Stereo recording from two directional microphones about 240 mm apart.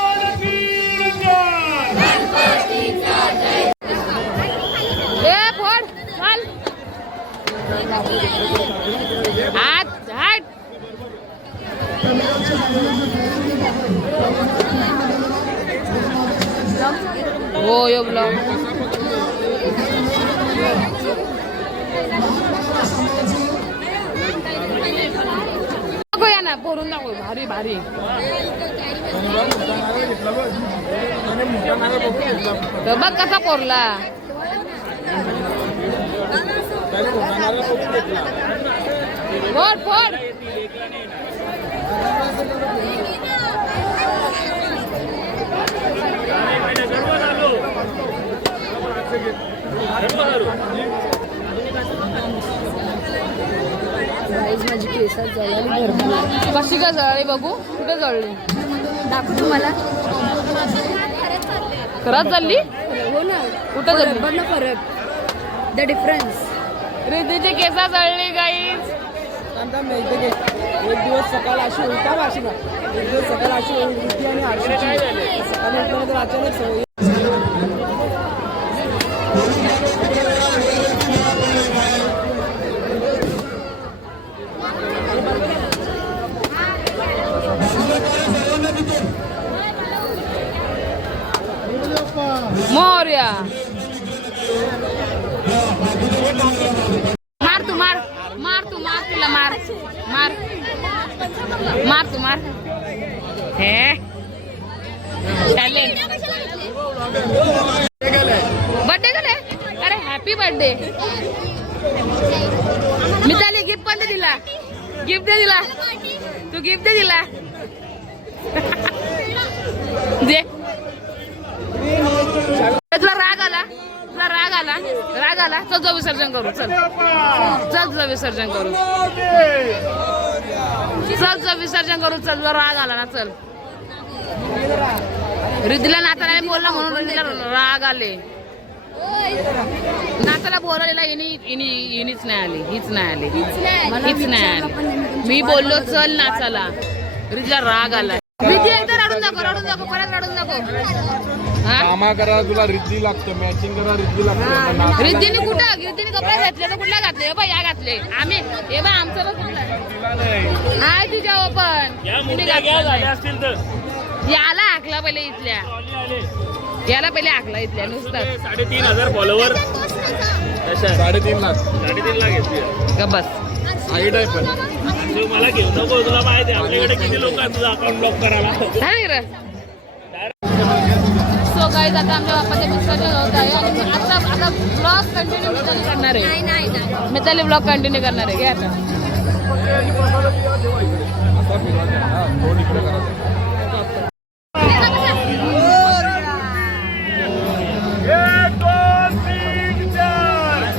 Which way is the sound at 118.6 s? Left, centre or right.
Centre.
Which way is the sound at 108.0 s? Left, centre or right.
Right.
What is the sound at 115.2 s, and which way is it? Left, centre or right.
Speech, centre.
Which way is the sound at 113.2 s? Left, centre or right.
Centre.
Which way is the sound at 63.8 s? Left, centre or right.
Centre.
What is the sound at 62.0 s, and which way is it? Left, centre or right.
A woman's voice, centre.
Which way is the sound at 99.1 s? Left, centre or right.
Centre.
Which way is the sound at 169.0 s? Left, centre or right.
Centre.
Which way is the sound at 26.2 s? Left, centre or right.
Centre.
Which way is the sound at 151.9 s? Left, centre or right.
Right.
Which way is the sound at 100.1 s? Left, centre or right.
Centre.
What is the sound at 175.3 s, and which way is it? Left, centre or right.
Speech, right.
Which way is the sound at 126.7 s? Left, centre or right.
Centre.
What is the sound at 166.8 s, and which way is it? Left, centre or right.
Speech, centre.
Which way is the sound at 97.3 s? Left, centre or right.
Centre.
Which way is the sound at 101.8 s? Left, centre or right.
Centre.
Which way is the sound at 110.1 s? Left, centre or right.
Centre.